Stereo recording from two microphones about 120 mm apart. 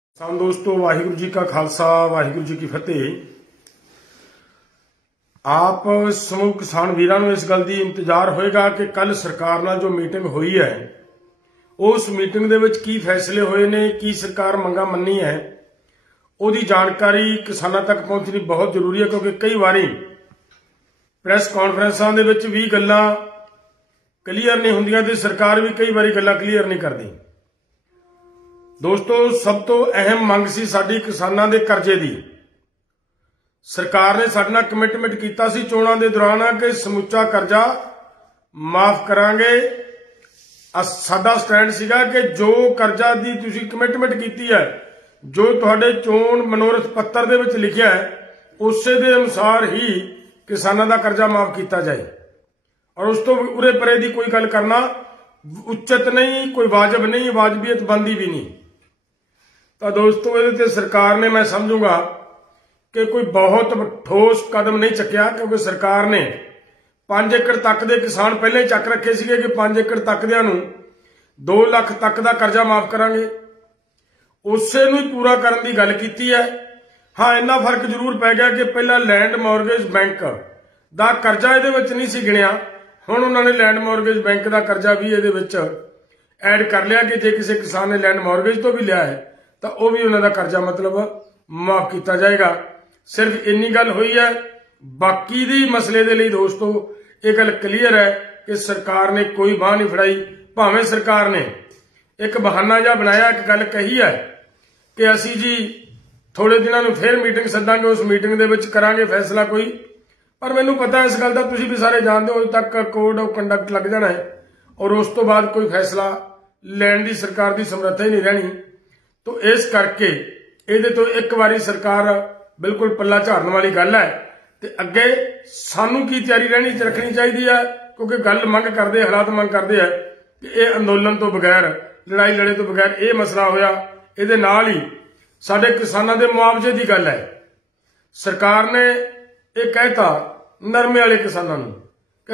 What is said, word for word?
किसान दोस्तों, वाहिगुरु जी का खालसा वाहिगुरु जी की फतेह। आप समूह किसान वीरां नूं इस गल दी इंतजार होएगा कि कल सरकार नाल जो मीटिंग हुई है उस मीटिंग दे विच की फैसले होए ने, की सरकार मंगा मन्नी है, उहदी जानकारी किसानां तक पहुंचनी बहुत जरूरी है। क्योंकि कई बारी प्रेस कॉन्फ्रेंसां दे विच भी गल्लां क्लीयर नहीं हुंदियां ते सरकार भी कई बारी गल्लां क्लीयर नहीं करदी। दोस्तों, सब तो अहम मंग सी साडी किसानां दे करजे दी। सरकार ने साडे नाल कमिटमेंट कीता सी चोणां दे दौरान कि समूचा करजा माफ करांगे। साडा स्टैंड सीगा कि जो करजा दी तुसीं कमिटमेंट कीती है, जो तुहाडे चोण मनोरथ पत्र दे विच लिखिया है, उसे दे अनुसार ही किसानां दा करजा माफ कीता जाए और उस तो उरे परे दी कोई गल करना उचित नहीं, कोई वाजिब नहीं, वाजबियत बनदी भी नहीं। तो दोस्तों, इहदे ते सरकार ने मैं समझूंगा कि कोई बहुत ठोस कदम नहीं चुकिया। क्योंकि सरकार ने पांच एकड़ तक दे किसान पहले चक रखे सीगे कि पांच एकड़ तक दियां नूं दो लाख तक दा करजा माफ करांगे, उसे नूं ही पूरा करन दी गल कीती है। हाँ, इन्ना फर्क जरूर पै गया कि पहला लैंड मॉर्गेज बैंक दा करजा इहदे विच नहीं सी गिणिया, हुण उन्हां ने लैंड मॉर्गेज बैंक दा करजा भी इहदे विच ऐड कर लिया कि जे किसी किसान ने लैंड मॉर्गेज तो भी लिया है तो वह भी उन्हां दा करजा मतलब माफ किया जाएगा। सिर्फ इन्नी गल हुई है। बाकी दी मसले दे लई दोस्तों ये गल क्लीयर है कि सरकार ने कोई बाह नहीं फड़ाई। भावें सरकार ने एक बहाना जिहा बनाया, एक गल कही है कि असी जी थोड़े दिनों में फिर मीटिंग सदांगे, उस मीटिंग दे विच करांगे फैसला कोई। पर मैनूं पता इस गल दा, तुसीं भी सारे जानदे हो, उदे तक कोड ऑफ कंडक्ट लग जाना है और उस तो बाद कोई फैसला लैण दी सरकार दी समर्था ही नहीं रहनी। तो इस करके इहदे तो एक बारी सरकार बिल्कुल पल्ला झाड़न वाली गल है। ते अगे सानू की तैयारी रहनी रखनी चाहिए है, क्योंकि गल मंग करदे, हालात मंग करदे है कि यह अंदोलन तो बगैर, लड़ाई लड़े तो बगैर यह मसला होया। इहदे नाल ही साडे किसानां दे मुआवजे की गल है। सरकार ने यह कहता नरमे वाले किसानां नूं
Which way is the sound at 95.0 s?
15° left (ahead or behind).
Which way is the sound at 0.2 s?
25° left (ahead or behind).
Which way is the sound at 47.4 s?
20° left (ahead or behind).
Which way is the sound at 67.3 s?
20° left (ahead or behind).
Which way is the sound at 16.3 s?
10° left (ahead or behind).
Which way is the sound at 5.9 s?
20° left (ahead or behind).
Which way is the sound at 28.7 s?
15° left (ahead or behind).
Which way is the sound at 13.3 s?
20° left (ahead or behind).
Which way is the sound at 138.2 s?
20° left (ahead or behind).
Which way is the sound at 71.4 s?
20° left (ahead or behind).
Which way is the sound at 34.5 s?
20° left (ahead or behind).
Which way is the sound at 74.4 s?
20° left (ahead or behind).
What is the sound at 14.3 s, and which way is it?
A man's voice, 10° left (ahead or behind).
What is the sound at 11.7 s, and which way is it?
A man's voice, 20° left (ahead or behind).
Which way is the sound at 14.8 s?
20° left (ahead or behind).